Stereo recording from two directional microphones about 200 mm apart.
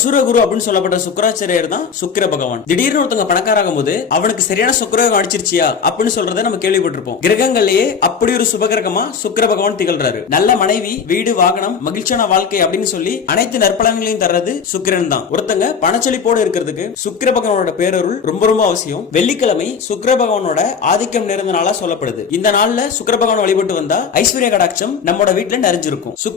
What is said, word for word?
அசுரகுரு அப்படின்னு சொல்லப்பட்ட சுக்கராச்சாரியர் தான் சுக்கிர பகவான். திடீர்னு ஒருத்தங்க பணக்காராகும் போது அவனுக்கு சரியான சுக்கிரகம் அடிச்சிருச்சியா அப்படின்னு சொல்றதை நம்ம கேள்விப்பட்டிருப்போம். கிரகங்கள்லயே அப்படி ஒரு சுபகிரகமா சுக்கிர பகவான் திகழ்றாரு. நல்ல மனைவி, வீடு, வாகனம், மகிழ்ச்சியான வாழ்க்கை அப்படின்னு சொல்லி அனைத்து நற்பலன்களையும் தர்றது சுக்கிரன் தான். ஒருத்தங்க பணச்செழிப்போடு இருக்கிறதுக்கு சுக்கிர பகவானோட பேரருள் ரொம்ப ரொம்ப அவசியம். வெள்ளிக்கிழமை சுக்கிர பகவானோட ஆதிக்கம் நிறைந்த நாளா சொல்லப்படுது. இந்த நாள்ல சுக்கிர பகவான் வழிபட்டு வந்தா ஐஸ்வர்ய கடாட்சம் நம்மோட வீட்டுல நிறைஞ்சிருக்கும்.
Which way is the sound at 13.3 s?
45° left (ahead or behind).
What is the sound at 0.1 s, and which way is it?
A man's voice, 40° left (ahead or behind).